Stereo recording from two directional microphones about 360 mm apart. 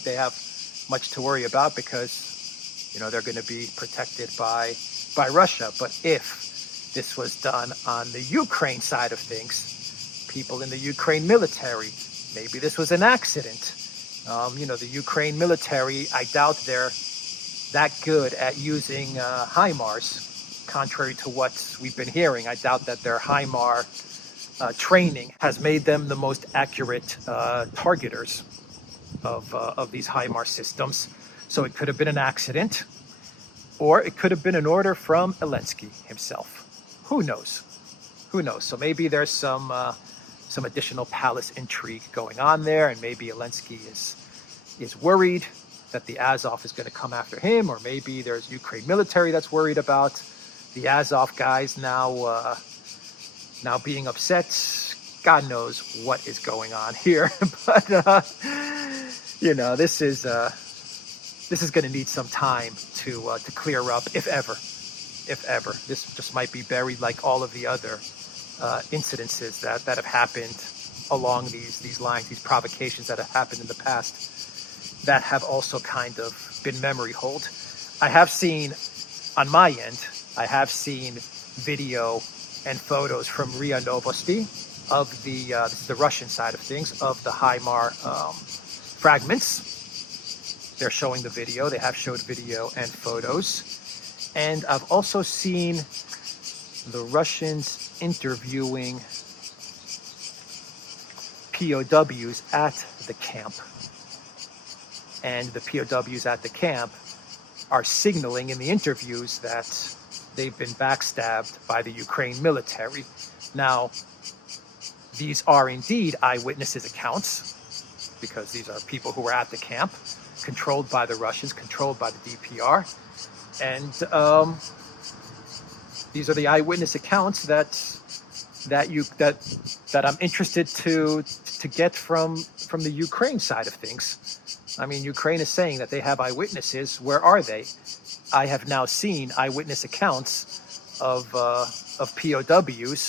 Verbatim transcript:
they have much to worry about because, you know, they're going to be protected by by Russia. But if this was done on the Ukraine side of things, people in the Ukraine military, maybe this was an accident. Um, you know, the Ukraine military, I doubt they're that good at using uh, HIMARS, contrary to what we've been hearing. I doubt that their HIMAR uh, training has made them the most accurate uh, targeters of, uh, of these HIMARS systems. So it could have been an accident, or it could have been an order from Zelensky himself. Who knows? Who knows? So maybe there's some uh, some additional palace intrigue going on there, and maybe Zelensky is is worried that the Azov is going to come after him, or maybe there's Ukraine military that's worried about the Azov guys now uh, now being upset. God knows what is going on here, but uh, you know, this is uh, this is going to need some time to uh, to clear up, if ever, if ever. This just might be buried like all of the other uh, incidences that that have happened along these these lines, these provocations that have happened in the past, that have also kind of been memory hold. I have seen, on my end, I have seen video and photos from R I A Novosti of the uh, this is the Russian side of things, of the HIMAR um, fragments. They're showing the video. They have showed video and photos. And I've also seen the Russians interviewing P O Ws at the camp. And the P O Ws at the camp are signaling in the interviews that they've been backstabbed by the Ukraine military. Now, these are indeed eyewitnesses' accounts, because these are people who were at the camp, controlled by the Russians, controlled by the D P R. And um, these are the eyewitness accounts that that you that that I'm interested to to get from from the Ukraine side of things. I mean, Ukraine is saying that they have eyewitnesses. Where are they? I have now seen eyewitness accounts of uh, of P O Ws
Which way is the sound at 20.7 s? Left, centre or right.
Centre.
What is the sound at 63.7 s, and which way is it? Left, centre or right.
Speech, centre.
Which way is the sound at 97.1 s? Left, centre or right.
Centre.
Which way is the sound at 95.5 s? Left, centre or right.
Left.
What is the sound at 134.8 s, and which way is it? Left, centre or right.
Speech, centre.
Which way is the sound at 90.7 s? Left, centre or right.
Centre.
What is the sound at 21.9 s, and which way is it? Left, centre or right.
Speech, centre.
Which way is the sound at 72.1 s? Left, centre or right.
Centre.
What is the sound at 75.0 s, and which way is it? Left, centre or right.
Speech, centre.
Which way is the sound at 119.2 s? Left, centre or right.
Centre.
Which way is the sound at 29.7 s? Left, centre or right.
Centre.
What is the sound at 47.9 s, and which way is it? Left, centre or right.
Speech, centre.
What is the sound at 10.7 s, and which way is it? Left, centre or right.
Speech, centre.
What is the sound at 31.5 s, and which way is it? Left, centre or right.
Speech, centre.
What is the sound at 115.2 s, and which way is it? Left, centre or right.
Speech, centre.